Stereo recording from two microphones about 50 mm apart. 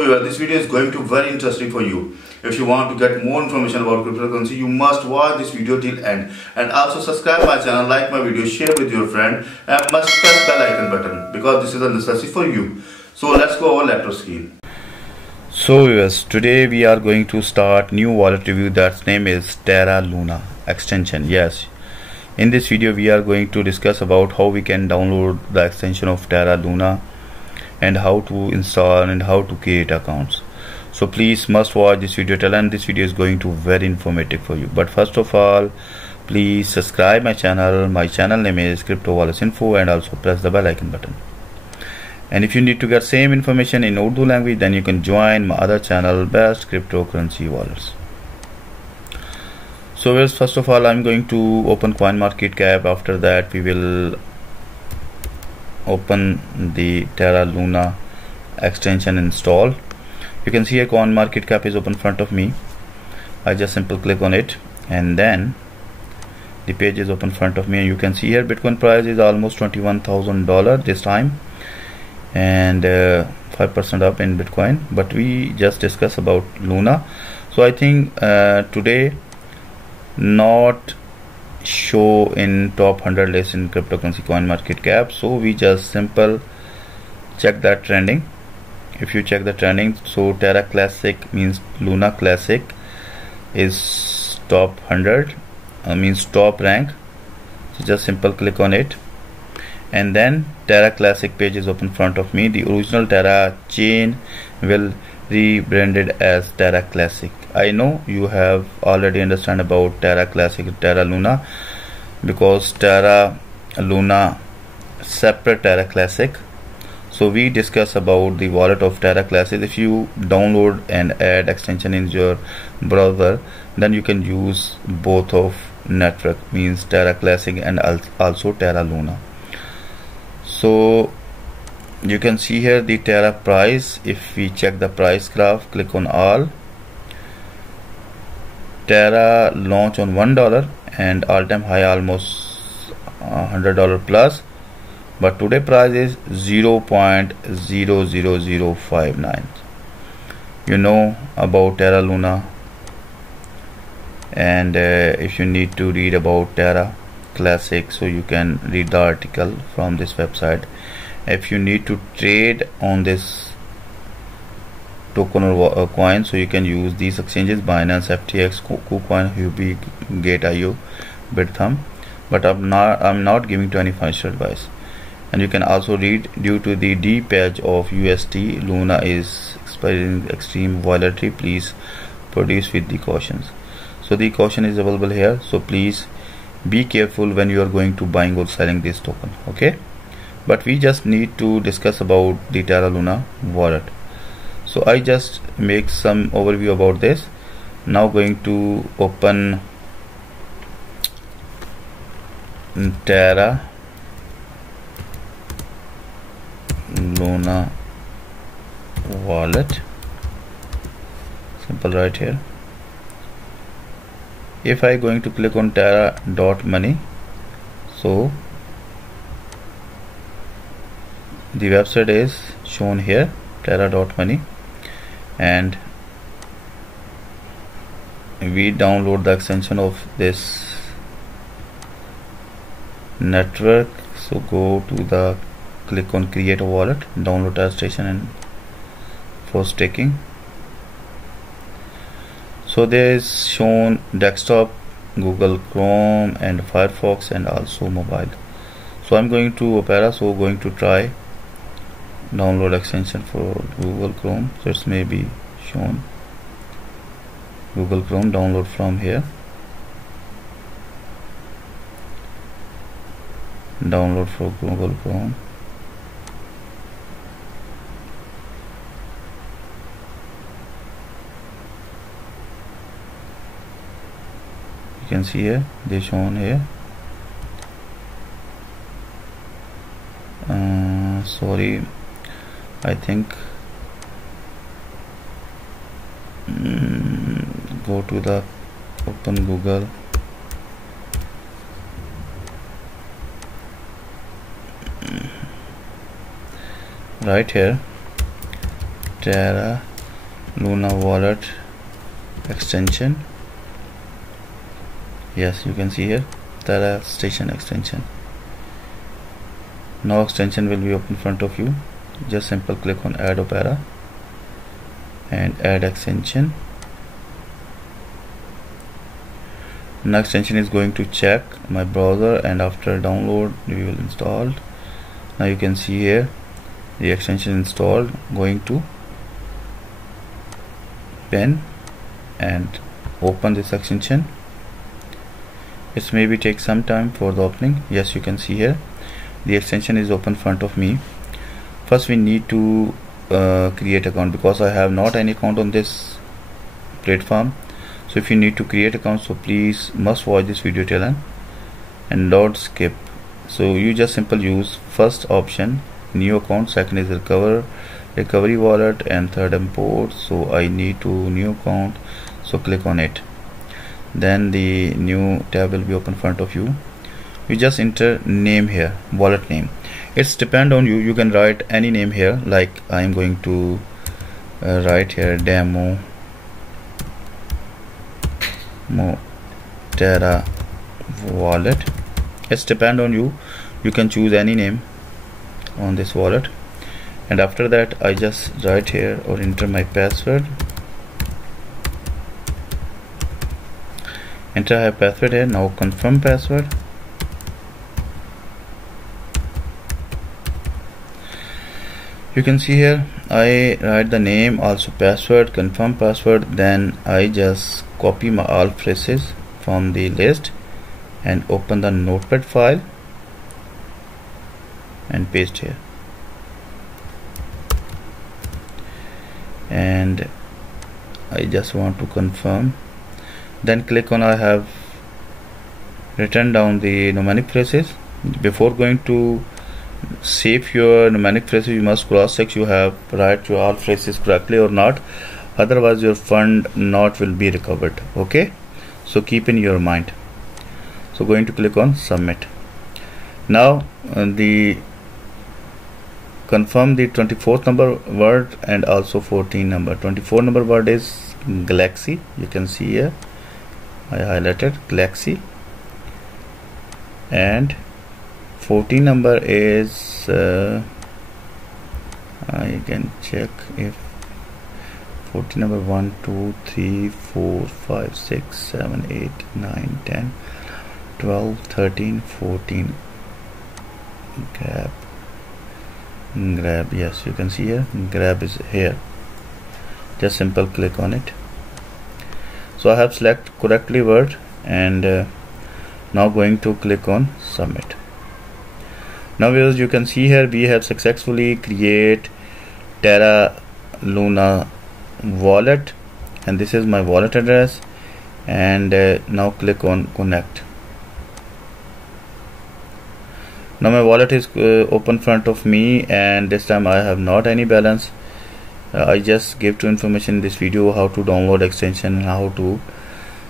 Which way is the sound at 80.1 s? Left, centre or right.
Right.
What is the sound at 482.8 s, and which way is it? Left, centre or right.
Speech, right.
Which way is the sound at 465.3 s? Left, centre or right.
Centre.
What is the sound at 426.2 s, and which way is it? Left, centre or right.
Speech, right.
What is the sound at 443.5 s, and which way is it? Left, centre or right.
Speech, right.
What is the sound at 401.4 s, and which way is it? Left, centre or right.
Speech, right.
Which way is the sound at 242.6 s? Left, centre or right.
Centre.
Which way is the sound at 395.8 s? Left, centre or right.
Right.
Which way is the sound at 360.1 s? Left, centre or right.
Centre.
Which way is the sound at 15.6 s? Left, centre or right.
Right.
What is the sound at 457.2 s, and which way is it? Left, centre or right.
Speech, right.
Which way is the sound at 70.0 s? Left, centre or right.
Right.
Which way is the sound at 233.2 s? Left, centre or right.
Centre.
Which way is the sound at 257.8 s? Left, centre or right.
Centre.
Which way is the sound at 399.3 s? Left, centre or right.
Centre.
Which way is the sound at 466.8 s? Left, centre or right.
Right.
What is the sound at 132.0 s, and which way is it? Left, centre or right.
Speech, right.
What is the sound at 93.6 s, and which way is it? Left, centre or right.
Speech, right.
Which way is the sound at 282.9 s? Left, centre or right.
Centre.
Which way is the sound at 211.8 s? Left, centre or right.
Right.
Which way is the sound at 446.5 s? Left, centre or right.
Right.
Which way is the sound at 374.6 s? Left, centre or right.
Right.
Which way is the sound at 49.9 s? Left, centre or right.
Right.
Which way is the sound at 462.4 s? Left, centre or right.
Right.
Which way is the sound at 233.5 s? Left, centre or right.
Centre.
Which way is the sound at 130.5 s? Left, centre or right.
Right.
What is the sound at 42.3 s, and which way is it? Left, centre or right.
Speech, right.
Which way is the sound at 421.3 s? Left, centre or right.
Centre.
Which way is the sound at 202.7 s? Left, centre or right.
Right.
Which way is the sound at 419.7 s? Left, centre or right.
Centre.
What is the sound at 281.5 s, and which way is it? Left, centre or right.
Speech, centre.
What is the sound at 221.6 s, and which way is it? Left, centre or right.
Speech, right.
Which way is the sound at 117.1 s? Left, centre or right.
Centre.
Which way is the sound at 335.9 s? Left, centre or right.
Centre.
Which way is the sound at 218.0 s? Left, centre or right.
Right.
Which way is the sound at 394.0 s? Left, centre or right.
Centre.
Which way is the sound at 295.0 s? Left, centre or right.
Right.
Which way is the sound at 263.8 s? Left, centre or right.
Centre.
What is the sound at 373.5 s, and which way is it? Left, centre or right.
Computer keyboard, right.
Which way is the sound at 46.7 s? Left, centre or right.
Centre.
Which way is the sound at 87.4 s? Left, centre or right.
Right.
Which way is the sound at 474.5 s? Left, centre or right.
Right.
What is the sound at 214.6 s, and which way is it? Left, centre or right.
Speech, right.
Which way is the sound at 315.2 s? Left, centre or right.
Centre.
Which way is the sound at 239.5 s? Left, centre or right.
Centre.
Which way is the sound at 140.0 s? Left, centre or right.
Right.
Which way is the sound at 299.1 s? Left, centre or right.
Centre.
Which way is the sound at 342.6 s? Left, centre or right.
Centre.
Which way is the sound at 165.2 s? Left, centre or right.
Centre.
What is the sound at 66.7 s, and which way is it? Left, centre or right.
Speech, right.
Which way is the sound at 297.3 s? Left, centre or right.
Right.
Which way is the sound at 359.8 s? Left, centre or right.
Centre.